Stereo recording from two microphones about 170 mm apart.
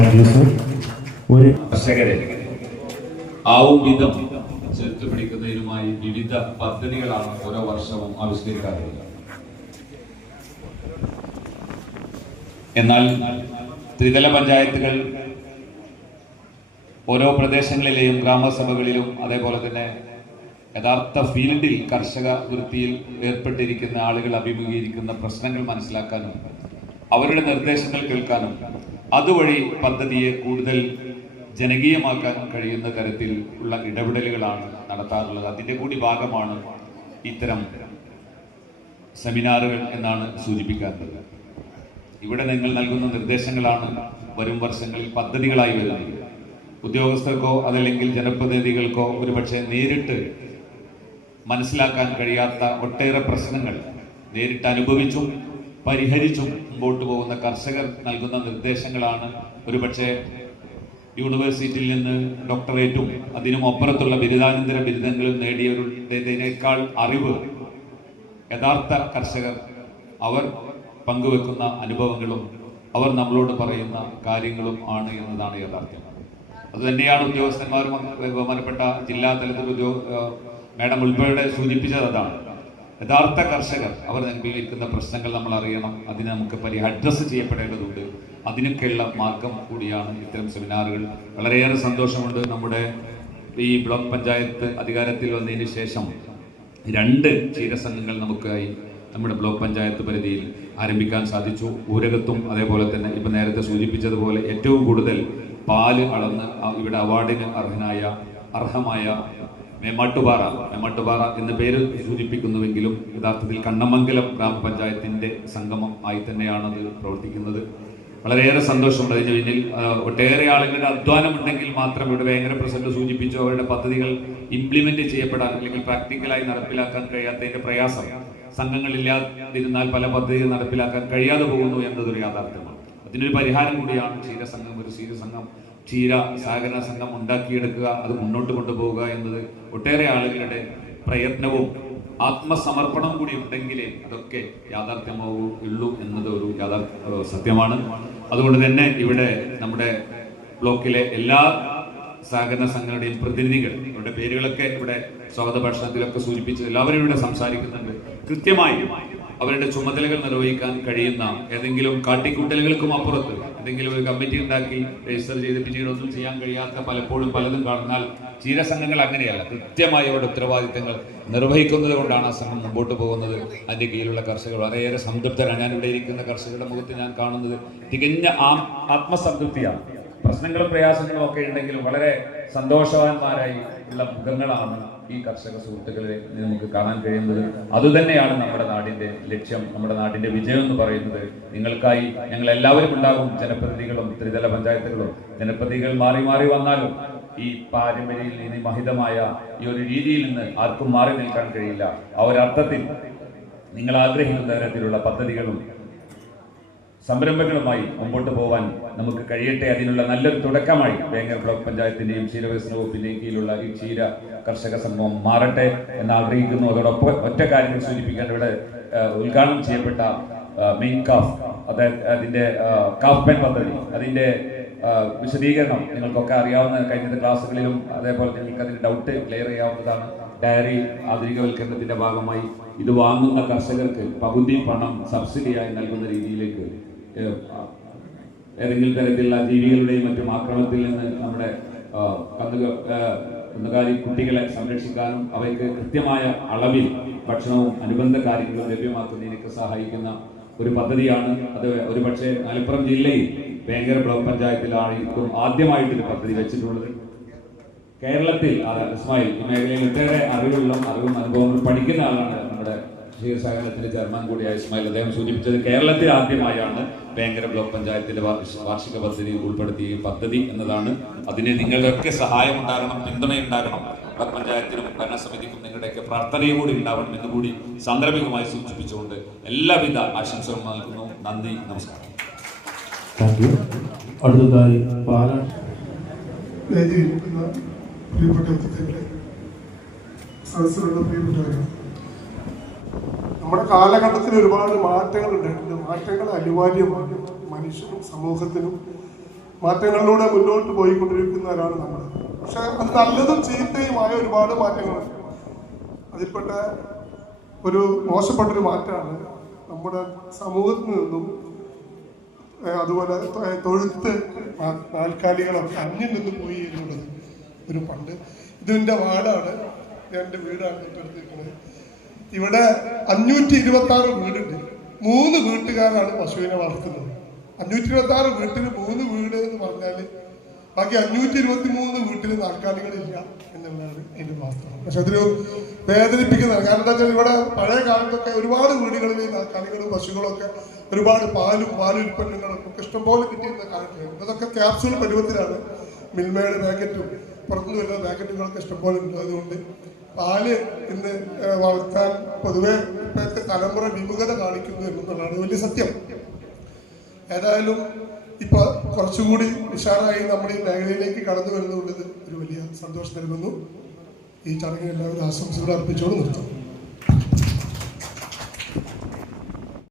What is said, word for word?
ഒരു കർഷകരെ ആവും വിധം ചേർത്ത് പിടിക്കുന്നതിനുമായി വിവിധ പദ്ധതികളാണ് ഓരോ വർഷവും ആവിഷ്കരിക്കാറുള്ളത്. എന്നാൽ ത്രിതല പഞ്ചായത്തുകൾ ഓരോ പ്രദേശങ്ങളിലെയും ഗ്രാമസഭകളിലും അതേപോലെ തന്നെ യഥാർത്ഥ ഫീൽഡിൽ കർഷക വൃത്തിയിൽ ഏർപ്പെട്ടിരിക്കുന്ന ആളുകൾ അഭിമുഖീകരിക്കുന്ന പ്രശ്നങ്ങൾ മനസ്സിലാക്കാനും അവരുടെ നിർദ്ദേശങ്ങൾ കേൾക്കാനും അതുവഴി പദ്ധതിയെ കൂടുതൽ ജനകീയമാക്കാൻ കഴിയുന്ന തരത്തിൽ ഉള്ള ഇടപെടലുകളാണ് നടത്താറുള്ളത്. അതിൻ്റെ കൂടി ഭാഗമാണ് ഇത്തരം സെമിനാറുകൾ എന്നാണ് സൂചിപ്പിക്കാറുള്ളത്. ഇവിടെ നിങ്ങൾ നൽകുന്ന നിർദ്ദേശങ്ങളാണ് വരും വർഷങ്ങളിൽ പദ്ധതികളായി വരുന്നത്. ഉദ്യോഗസ്ഥർക്കോ അതല്ലെങ്കിൽ ജനപ്രതിനിധികൾക്കോ ഒരുപക്ഷെ നേരിട്ട് മനസ്സിലാക്കാൻ കഴിയാത്ത ഒട്ടേറെ പ്രശ്നങ്ങൾ നേരിട്ട് അനുഭവിച്ചും പരിഹരിച്ചും മുമ്പോട്ട് പോകുന്ന കർഷകർ നൽകുന്ന നിർദ്ദേശങ്ങളാണ് ഒരുപക്ഷെ യൂണിവേഴ്സിറ്റിയിൽ നിന്ന് ഡോക്ടറേറ്റും അതിനും അപ്പുറത്തുള്ള ബിരുദാനന്തര ബിരുദങ്ങളും നേടിയവരുടേതിനേക്കാൾ അറിവ് യഥാർത്ഥ കർഷകർ അവർ പങ്കുവെക്കുന്ന അനുഭവങ്ങളും അവർ നമ്മളോട് പറയുന്ന കാര്യങ്ങളും ആണ് എന്നതാണ് യാഥാർത്ഥ്യം. അതുതന്നെയാണ് ഉദ്യോഗസ്ഥന്മാരും ബഹുമാനപ്പെട്ട ജില്ലാ തലത്തിൽ ഉദ്യോഗ മേഡം ഉൾപ്പെടെ സൂചിപ്പിച്ചത്. അതാണ് യഥാർത്ഥ കർഷകർ അവർ അനുഭവിക്കുന്ന പ്രശ്നങ്ങൾ നമ്മൾ അറിയണം, അതിന് നമുക്ക് പരിഹാരം അഡ്രസ്സ് ചെയ്യപ്പെടേണ്ടതുണ്ട്. അതിനൊക്കെയുള്ള മാർഗം കൂടിയാണ് ഇത്തരം സെമിനാറുകൾ. വളരെയേറെ സന്തോഷമുണ്ട്. നമ്മുടെ ഈ ബ്ലോക്ക് പഞ്ചായത്ത് അധികാരത്തിൽ വന്നതിന് ശേഷം രണ്ട് ക്ഷീരസംഘങ്ങൾ നമുക്കായി നമ്മുടെ ബ്ലോക്ക് പഞ്ചായത്ത് പരിധിയിൽ ആരംഭിക്കാൻ സാധിച്ചു. ഊരകത്തും അതേപോലെ തന്നെ ഇപ്പം നേരത്തെ സൂചിപ്പിച്ചതുപോലെ ഏറ്റവും കൂടുതൽ പാല് അളന്ന് ഇവിടെ അവാർഡിന് അർഹനായ അർഹമായ മേമാട്ടുപാറ മേമാട്ടുപാറ എന്ന പേര് സൂചിപ്പിക്കുന്നുവെങ്കിലും യഥാർത്ഥത്തിൽ കണ്ണമംഗലം ഗ്രാമപഞ്ചായത്തിൻ്റെ സംഗമം ആയി തന്നെയാണത് പ്രവർത്തിക്കുന്നത്. വളരെയേറെ സന്തോഷമുണ്ട്. അതിന് പിന്നിൽ ഒട്ടേറെ ആളുകളുടെ അധ്വാനമുണ്ടെങ്കിൽ മാത്രം ഇവിടെ ഭയങ്കര പ്രസിഡന്റ് സൂചിപ്പിച്ചു അവരുടെ പദ്ധതികൾ ഇംപ്ലിമെന്റ് ചെയ്യപ്പെടാൻ അല്ലെങ്കിൽ പ്രാക്ടിക്കലായി നടപ്പിലാക്കാൻ കഴിയാത്തതിന്റെ പ്രയാസം സംഘങ്ങളില്ലാതിരുന്നാൽ പല പദ്ധതികൾ നടപ്പിലാക്കാൻ കഴിയാതെ പോകുന്നു എന്നതൊരു യാഥാർത്ഥ്യമാണ്. അതിനൊരു പരിഹാരം കൂടിയാണ് ക്ഷീരസംഘം. ഒരു ക്ഷീരസംഘം ക്ഷീര സഹകരണ സംഘം ഉണ്ടാക്കിയെടുക്കുക, അത് മുന്നോട്ട് കൊണ്ടുപോവുക എന്നത് ഒട്ടേറെ ആളുകളുടെ പ്രയത്നവും ആത്മസമർപ്പണം കൂടി ഉണ്ടെങ്കിലേ അതൊക്കെ യാഥാർത്ഥ്യമാവുള്ളൂ എന്നത് ഒരു യാഥാർത്ഥ്യ സത്യമാണ്. അതുകൊണ്ട് തന്നെ ഇവിടെ നമ്മുടെ ബ്ലോക്കിലെ എല്ലാ സഹകരണ സംഘങ്ങളുടെയും പ്രതിനിധികൾ, അവരുടെ പേരുകളൊക്കെ ഇവിടെ സ്വാഗത ഭാഷണത്തിലൊക്കെ സൂചിപ്പിച്ചു, എല്ലാവരും ഇവിടെ സംസാരിക്കുന്നുണ്ട്. കൃത്യമായി അവരുടെ ചുമതലകൾ നിർവഹിക്കാൻ കഴിയുന്ന ഏതെങ്കിലും കാട്ടിക്കൂട്ടലുകൾക്കും അപ്പുറത്ത് എന്തെങ്കിലും ഒരു കമ്മിറ്റി ഉണ്ടാക്കി രജിസ്റ്റർ ചെയ്ത് പിന്നീട് ഒന്നും ചെയ്യാൻ കഴിയാത്ത പലപ്പോഴും പലതും കാണുന്നാൽ ക്ഷീരസംഘങ്ങൾ അങ്ങനെയല്ല. കൃത്യമായി അവരുടെ ഉത്തരവാദിത്തങ്ങൾ നിർവഹിക്കുന്നത് കൊണ്ടാണ് ആ സംഘം മുമ്പോട്ട് പോകുന്നത്. അതിൻ്റെ കീഴിലുള്ള കർഷകർ വളരെയേറെ സംതൃപ്തരാണ്. ഞാൻ ഇവിടെ ഇരിക്കുന്ന കർഷകരുടെ മുഖത്ത് ഞാൻ കാണുന്നത് തികഞ്ഞ ആ ആത്മസംതൃപ്തിയാണ്. പ്രശ്നങ്ങളും പ്രയാസങ്ങളും ഒക്കെ ഉണ്ടെങ്കിലും വളരെ സന്തോഷവാന്മാരായി ഉള്ള മുഖങ്ങളാണ് ഈ കർഷക സുഹൃത്തുക്കളെ നമുക്ക് കാണാൻ കഴിയുന്നത്. അതുതന്നെയാണ് നമ്മുടെ നാടിന്റെ ലക്ഷ്യം, നമ്മുടെ നാടിന്റെ വിജയം എന്ന് പറയുന്നത്. നിങ്ങൾക്കായി ഞങ്ങൾ എല്ലാവരും ഉണ്ടാകും, ജനപ്രതിനിധികളും ത്രിതല പഞ്ചായത്തുകളും. ജനപ്രതിനിധികൾ മാറി മാറി വന്നാലും ഈ പാരമ്പര്യയിൽ നിന്ന് മഹിതമായ ഈ ഒരു രീതിയിൽ നിന്ന് ആർക്കും മാറി നിൽക്കാൻ കഴിയില്ല. ആ ഒരർത്ഥത്തിൽ നിങ്ങൾ ആഗ്രഹിക്കുന്ന തരത്തിലുള്ള പദ്ധതികളും സംരംഭങ്ങളുമായി മുമ്പോട്ട് പോകാൻ നമുക്ക് കഴിയട്ടെ. അതിനുള്ള നല്ലൊരു തുടക്കമായി വേങ്ങര ബ്ലോക്ക് പഞ്ചായത്തിന്റെയും ക്ഷീരവികസന വകുപ്പിന്റെയും കീഴിലുള്ള ഈ ക്ഷീര കർഷക സംഗമം മാറട്ടെ എന്ന് ആഗ്രഹിക്കുന്നു. അതോടൊപ്പം ഒറ്റ കാര്യങ്ങൾ സൂചിപ്പിക്കേണ്ട, ഇവിടെ ഉദ്ഘാടനം ചെയ്യപ്പെട്ട മെയിൻ കാഫ്, അതായത് അതിന്റെ കാഫ് പെൻ പദ്ധതി, അതിന്റെ വിശദീകരണം നിങ്ങൾക്കൊക്കെ അറിയാവുന്ന കഴിഞ്ഞ ക്ലാസ്സുകളിലും അതേപോലെ നിങ്ങൾക്ക് അതിന്റെ ഡൗട്ട് ക്ലിയർ ചെയ്യാവുന്നതാണ്. ഡയറി ആധുനികവൽക്കരണത്തിന്റെ ഭാഗമായി ഇത് വാങ്ങുന്ന കർഷകർക്ക് പകുതി പണം സബ്സിഡിയായി നൽകുന്ന രീതിയിലേക്ക് ഏതെങ്കിലും തരത്തിലുള്ള ജീവികളുടെയും മറ്റും ആക്രമണത്തിൽ നിന്ന് നമ്മുടെ കന്നുക കന്നുകാലി കുട്ടികളെ സംരക്ഷിക്കാനും അവയ്ക്ക് കൃത്യമായ അളവിൽ ഭക്ഷണവും അനുബന്ധ കാര്യങ്ങളും ലഭ്യമാക്കുന്നതിനൊക്കെ സഹായിക്കുന്ന ഒരു പദ്ധതിയാണ് അത്. ഒരുപക്ഷെ മലപ്പുറം ജില്ലയിൽ വേങ്ങര ബ്ലോക്ക് പഞ്ചായത്തിലായിരിക്കും ആദ്യമായിട്ടൊരു പദ്ധതി വെച്ചിട്ടുള്ളത്. കേരളത്തിൽ ഇസ്മായിൽ ഈ മേഖലയിൽ ഒട്ടേറെ അറിവുള്ള അറിവും അനുഭവങ്ങളും പഠിക്കുന്ന ആളാണ്. നമ്മുടെ ക്ഷീരസഹകരണത്തിന്റെ ചെയർമാൻ കൂടിയായ ഇസ്മായിൽ അദ്ദേഹം സൂചിപ്പിച്ചത് കേരളത്തിൽ ആദ്യമായാണ് വേങ്ങര ബ്ലോക്ക് പഞ്ചായത്തിന്റെ വാർഷിക പദ്ധതിയിൽ ഉൾപ്പെടുത്തിയ പദ്ധതി എന്നതാണ്. അതിന് നിങ്ങളുടെയൊക്കെ സഹായം ഉണ്ടാകണം, പിന്തുണയുണ്ടാകണം. ബ്ലോക്ക് പഞ്ചായത്തിനും ഭരണസമിതിക്കും നിങ്ങളുടെയൊക്കെ പ്രാർത്ഥനയും കൂടി ഉണ്ടാവണം എന്നുകൂടി സാന്ദർഭികമായി സൂചിപ്പിച്ചുകൊണ്ട് എല്ലാവിധ ആശംസകളും നൽകുന്നു. നന്ദി, നമസ്കാരം. അടുത്തതായി പ്രിയപ്പെട്ട അതിഥികളെ, സദസ്സിലുള്ള പ്രിയപ്പെട്ടവരെ, നമ്മുടെ കാലഘട്ടത്തിൽ ഒരുപാട് മാറ്റങ്ങൾ ഉണ്ടായിട്ടുണ്ട്. മാറ്റങ്ങൾ അനിവാര്യമാണ്. മനുഷ്യനും സമൂഹത്തിനും മാറ്റങ്ങളിലൂടെ മുന്നോട്ട് പോയിക്കൊണ്ടിരിക്കുന്നവരാണ് നമ്മൾ. പക്ഷെ അത് നല്ലതും ചീത്തയുമായ ഒരുപാട് മാറ്റങ്ങളുണ്ട്. അതിൽപ്പെട്ട ഒരു മോശപ്പെട്ടൊരു മാറ്റമാണ് നമ്മുടെ സമൂഹത്തിൽ നിന്നും അതുപോലെ തൊഴുത്ത് താൽക്കാലികളൊക്കെ അന്യം നിന്ന് പോയി എന്നുള്ളത് ഒരു പണ്ട്. ഇതിൻ്റെ വാർഡാണ്, എൻ്റെ വീടാണ് തൊട്ടടുത്തിരിക്കുന്നത്. ഇവിടെ അഞ്ഞൂറ്റി ഇരുപത്തി ആറ് വീടുണ്ട്. മൂന്ന് വീട്ടുകാരാണ് പശുവിനെ വളർത്തുന്നത്. അഞ്ഞൂറ്റി ഇരുപത്തി ആറ് വീട്ടിൽ മൂന്ന് വീട് എന്ന് പറഞ്ഞാൽ ബാക്കി അഞ്ഞൂറ്റി ഇരുപത്തി മൂന്ന് വീട്ടിൽ താൽക്കാലികളില്ല എന്നുള്ളതാണ് എൻ്റെ വാസ്തവം. പക്ഷെ അതൊരു വേദനിപ്പിക്കുന്നതാണ്. കാരണം എന്താ വെച്ചാൽ ഇവിടെ പഴയ കാലത്തൊക്കെ ഒരുപാട് വീടുകളിൽ താൽക്കാലികളും പശുക്കളൊക്കെ ഒരുപാട് പാലും പാലുൽപ്പന്നങ്ങളും ഒക്കെ ഇഷ്ടംപോലെ കിട്ടിയിരുന്ന കാലത്തായിരുന്നു. അതൊക്കെ ക്യാപ്സൂൾ പരുവത്തിലാണ്. മിൽമയുടെ പാക്കറ്റും പുറത്തുനിന്ന് വരുന്ന പാക്കറ്റുകളൊക്കെ ഇഷ്ടംപോലെ ഉണ്ട്. അതുകൊണ്ട് പാല് ഇന്ന് വളർത്താൻ പൊതുവെ ഇപ്പോഴത്തെ തലമുറ വിമുഖത കാണിക്കുന്നു എന്നുള്ളതാണ് വലിയ സത്യം. ഏതായാലും ഇപ്പൊ കുറച്ചുകൂടി ഉഷാറായി നമ്മുടെ ഈ മേഖലയിലേക്ക് കടന്നു വരുന്നുള്ളത് ഒരു വലിയ സന്തോഷം നൽകുന്നു. ഈ ചടങ്ങിൽ എല്ലാവരും ആശംസകൾ അർപ്പിച്ചുകൊണ്ട് നിർത്തും.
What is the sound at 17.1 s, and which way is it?
A man's voice, 55° left (ahead or behind).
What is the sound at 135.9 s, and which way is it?
A man's voice, 50° left (ahead or behind).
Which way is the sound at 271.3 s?
60° left (ahead or behind).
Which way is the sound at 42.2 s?
50° left (ahead or behind).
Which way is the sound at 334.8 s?
70° left (ahead or behind).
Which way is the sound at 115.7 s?
50° left (ahead or behind).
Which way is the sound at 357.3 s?
65° left (ahead or behind).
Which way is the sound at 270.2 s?
50° left (ahead or behind).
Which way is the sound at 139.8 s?
50° left (ahead or behind).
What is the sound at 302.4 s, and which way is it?
A woman's voice, 15° left (ahead or behind).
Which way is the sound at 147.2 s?
50° left (ahead or behind).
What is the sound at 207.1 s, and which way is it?
A man's voice, 55° left (ahead or behind).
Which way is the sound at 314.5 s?
45° left (ahead or behind).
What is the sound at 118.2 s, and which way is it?
A man's voice, 50° left (ahead or behind).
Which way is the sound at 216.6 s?
55° left (ahead or behind).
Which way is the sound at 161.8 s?
50° left (ahead or behind).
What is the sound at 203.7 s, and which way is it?
A man's voice, 55° left (ahead or behind).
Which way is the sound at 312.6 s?
20° left (ahead or behind).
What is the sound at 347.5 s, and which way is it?
A man's voice, 70° left (ahead or behind).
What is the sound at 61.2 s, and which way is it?
A man's voice, 50° left (ahead or behind).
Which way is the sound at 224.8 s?
55° left (ahead or behind).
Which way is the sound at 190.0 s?
50° left (ahead or behind).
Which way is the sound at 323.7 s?
65° left (ahead or behind).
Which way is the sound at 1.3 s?
70° left (ahead or behind).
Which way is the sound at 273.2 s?
35° left (ahead or behind).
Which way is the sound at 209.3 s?
55° left (ahead or behind).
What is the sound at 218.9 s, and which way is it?
A man's voice, 55° left (ahead or behind).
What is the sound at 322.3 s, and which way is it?
A man's voice, 65° left (ahead or behind).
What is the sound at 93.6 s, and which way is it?
A man's voice, 50° left (ahead or behind).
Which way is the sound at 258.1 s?
45° left (ahead or behind).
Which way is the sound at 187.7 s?
55° left (ahead or behind).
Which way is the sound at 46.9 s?
50° left (ahead or behind).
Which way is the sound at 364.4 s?
65° left (ahead or behind).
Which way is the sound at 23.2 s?
55° left (ahead or behind).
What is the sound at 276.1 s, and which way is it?
A man's voice, 40° left (ahead or behind).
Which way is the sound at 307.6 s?
20° left (ahead or behind).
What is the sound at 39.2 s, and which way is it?
A man's voice, 50° left (ahead or behind).